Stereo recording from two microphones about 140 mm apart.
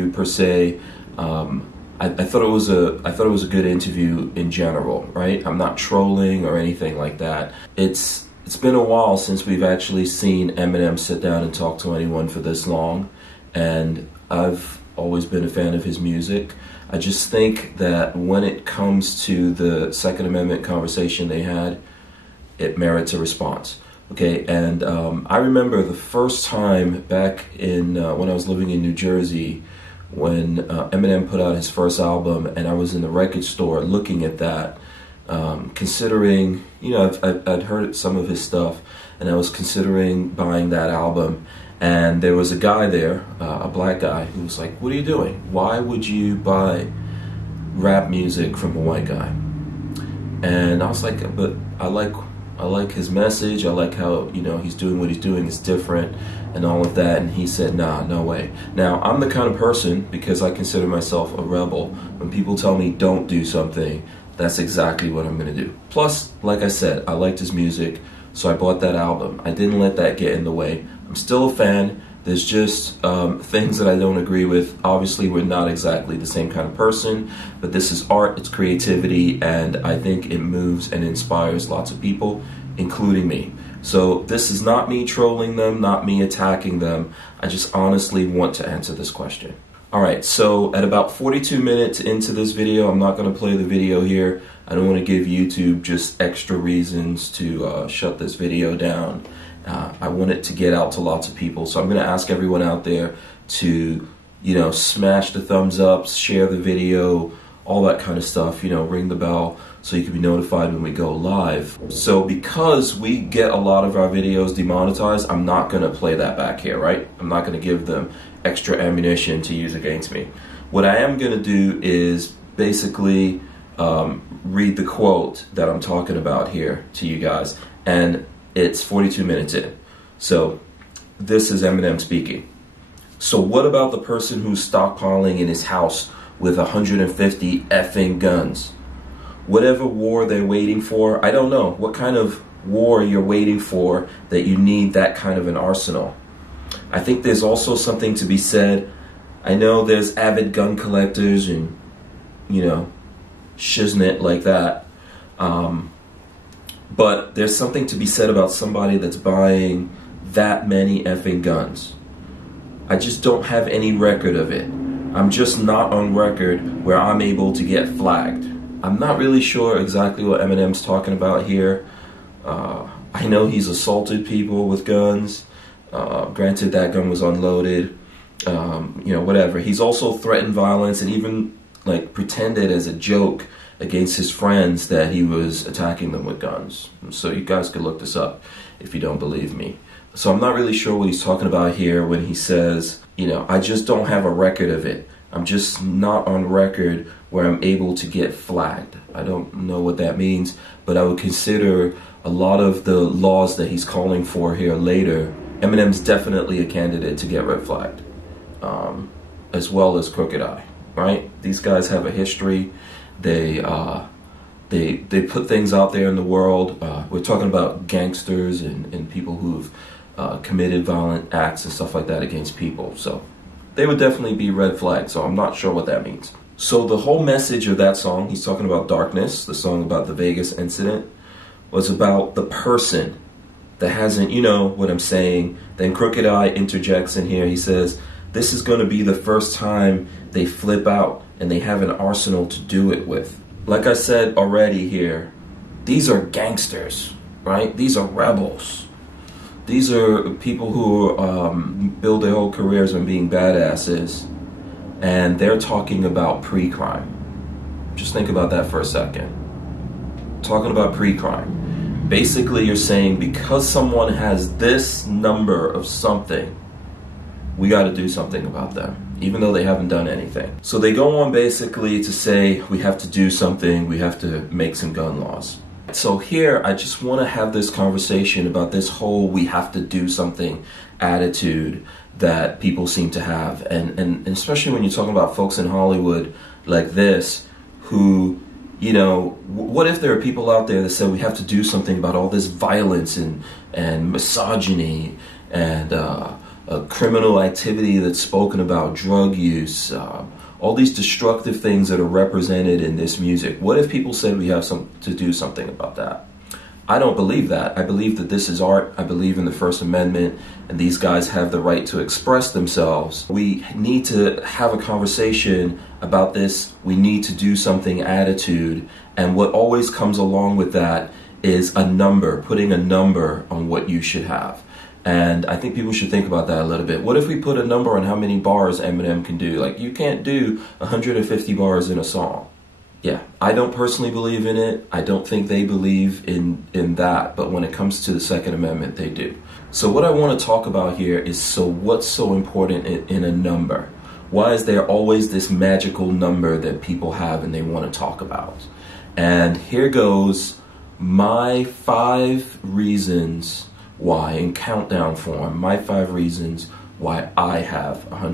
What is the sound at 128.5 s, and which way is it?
Speech, 10° left (ahead or behind).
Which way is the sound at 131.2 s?
10° left (ahead or behind).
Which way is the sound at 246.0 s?
10° left (ahead or behind).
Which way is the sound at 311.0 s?
10° left (ahead or behind).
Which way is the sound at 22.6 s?
10° left (ahead or behind).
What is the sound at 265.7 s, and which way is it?
Speech, 10° left (ahead or behind).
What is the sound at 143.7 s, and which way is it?
Speech, 10° left (ahead or behind).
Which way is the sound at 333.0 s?
10° left (ahead or behind).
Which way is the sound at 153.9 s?
10° left (ahead or behind).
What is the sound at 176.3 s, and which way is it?
Speech, 10° left (ahead or behind).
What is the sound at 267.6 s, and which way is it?
Speech, 10° left (ahead or behind).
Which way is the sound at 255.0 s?
10° left (ahead or behind).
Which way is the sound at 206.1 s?
10° left (ahead or behind).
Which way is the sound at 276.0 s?
10° left (ahead or behind).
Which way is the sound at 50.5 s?
10° left (ahead or behind).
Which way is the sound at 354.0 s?
15° left (ahead or behind).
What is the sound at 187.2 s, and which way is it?
Speech, 10° left (ahead or behind).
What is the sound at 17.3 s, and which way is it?
Speech, 15° left (ahead or behind).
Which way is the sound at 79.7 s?
10° left (ahead or behind).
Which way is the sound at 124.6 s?
10° left (ahead or behind).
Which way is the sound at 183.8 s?
10° left (ahead or behind).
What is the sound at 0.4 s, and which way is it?
Speech, 10° left (ahead or behind).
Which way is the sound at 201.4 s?
15° left (ahead or behind).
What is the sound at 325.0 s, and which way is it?
Speech, 10° left (ahead or behind).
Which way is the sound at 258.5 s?
10° left (ahead or behind).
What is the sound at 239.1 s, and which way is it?
Speech, 10° left (ahead or behind).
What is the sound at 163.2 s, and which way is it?
Speech, 10° left (ahead or behind).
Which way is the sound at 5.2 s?
10° left (ahead or behind).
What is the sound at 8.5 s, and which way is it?
Speech, 15° left (ahead or behind).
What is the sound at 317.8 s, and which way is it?
Speech, 10° left (ahead or behind).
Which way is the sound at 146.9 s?
10° left (ahead or behind).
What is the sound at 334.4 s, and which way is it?
Speech, 10° left (ahead or behind).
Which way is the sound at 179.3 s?
10° left (ahead or behind).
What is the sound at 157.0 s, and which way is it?
Speech, 10° left (ahead or behind).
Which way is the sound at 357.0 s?
10° left (ahead or behind).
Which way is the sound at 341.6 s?
15° left (ahead or behind).